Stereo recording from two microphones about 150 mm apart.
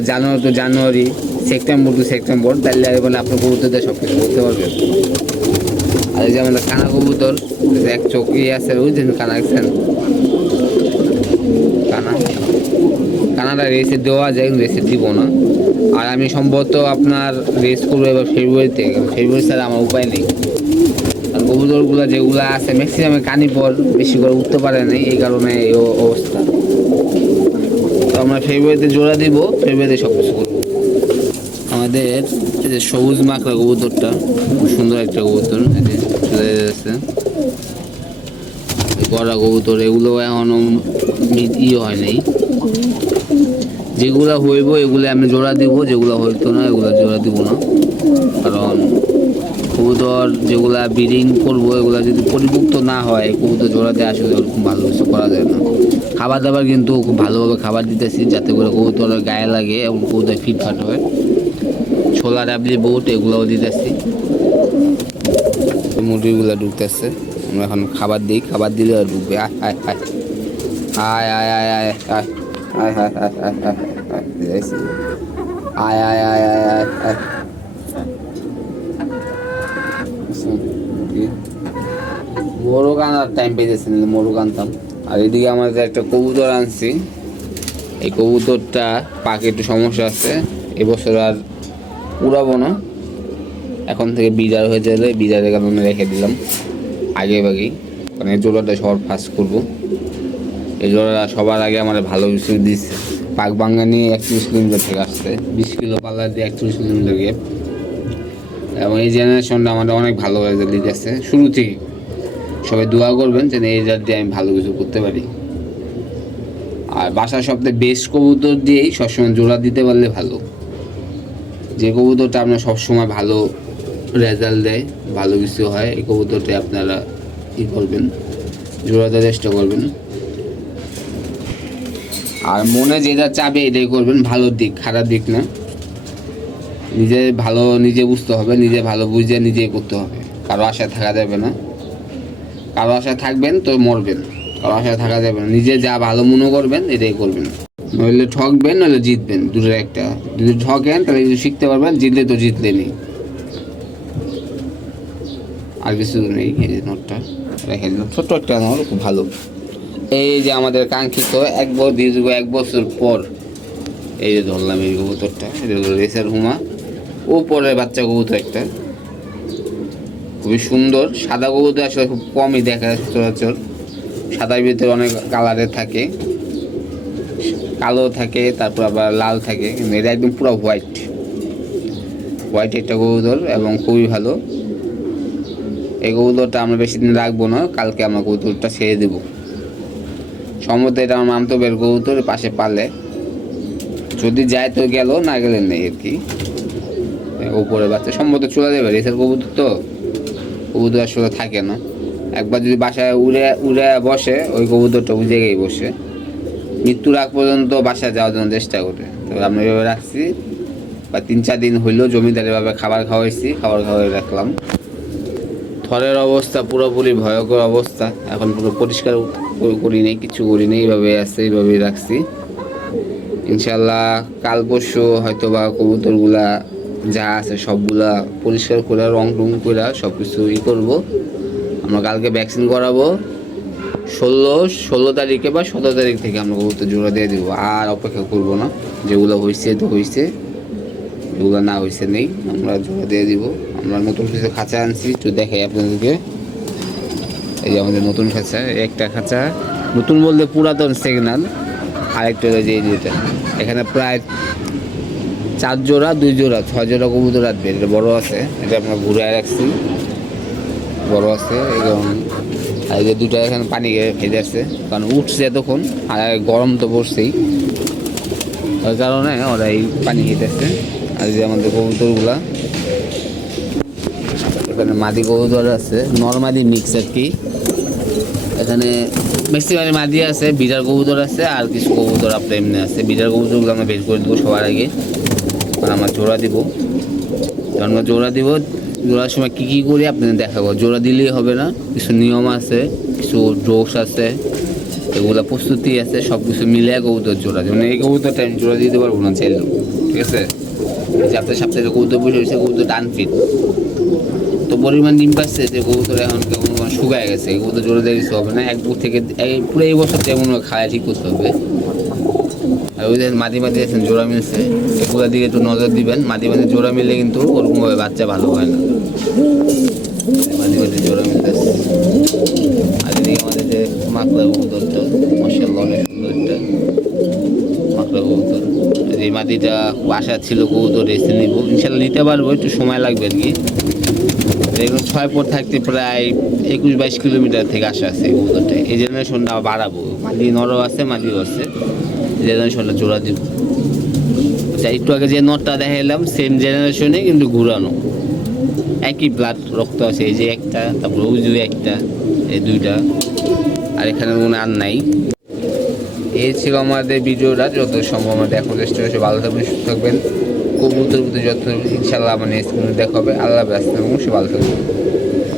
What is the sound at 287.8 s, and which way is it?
Speech, 10° left (ahead or behind).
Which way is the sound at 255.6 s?
20° left (ahead or behind).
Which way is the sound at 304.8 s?
Centre (ahead or behind).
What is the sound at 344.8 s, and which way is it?
Speech, 5° left (ahead or behind).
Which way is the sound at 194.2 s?
10° left (ahead or behind).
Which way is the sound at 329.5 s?
5° left (ahead or behind).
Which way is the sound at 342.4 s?
10° left (ahead or behind).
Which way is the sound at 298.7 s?
10° right (ahead or behind).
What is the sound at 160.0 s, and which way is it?
Speech, 35° left (ahead or behind).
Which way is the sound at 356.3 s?
10° left (ahead or behind).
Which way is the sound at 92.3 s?
10° right (ahead or behind).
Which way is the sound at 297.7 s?
5° left (ahead or behind).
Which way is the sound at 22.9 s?
10° left (ahead or behind).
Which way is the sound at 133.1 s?
5° left (ahead or behind).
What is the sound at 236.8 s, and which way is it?
Speech, 20° left (ahead or behind).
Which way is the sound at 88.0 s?
5° left (ahead or behind).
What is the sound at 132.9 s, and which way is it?
Speech, 25° left (ahead or behind).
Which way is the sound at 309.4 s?
5° right (ahead or behind).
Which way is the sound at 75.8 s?
30° right (ahead or behind).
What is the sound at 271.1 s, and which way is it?
Speech, 15° left (ahead or behind).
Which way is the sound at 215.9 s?
5° left (ahead or behind).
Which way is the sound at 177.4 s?
10° left (ahead or behind).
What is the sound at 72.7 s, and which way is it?
Speech, 10° right (ahead or behind).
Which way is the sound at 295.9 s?
5° left (ahead or behind).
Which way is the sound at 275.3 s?
10° right (ahead or behind).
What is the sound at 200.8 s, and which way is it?
Speech, 5° left (ahead or behind).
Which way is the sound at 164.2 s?
5° left (ahead or behind).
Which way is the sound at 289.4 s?
10° right (ahead or behind).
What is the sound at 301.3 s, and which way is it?
Speech, centre (ahead or behind).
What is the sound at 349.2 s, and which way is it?
Speech, 5° left (ahead or behind).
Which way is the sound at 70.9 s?
10° left (ahead or behind).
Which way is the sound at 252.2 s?
5° left (ahead or behind).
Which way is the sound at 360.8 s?
10° left (ahead or behind).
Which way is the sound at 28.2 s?
5° left (ahead or behind).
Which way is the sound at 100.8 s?
5° left (ahead or behind).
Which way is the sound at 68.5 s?
Centre (ahead or behind).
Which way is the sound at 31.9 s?
Centre (ahead or behind).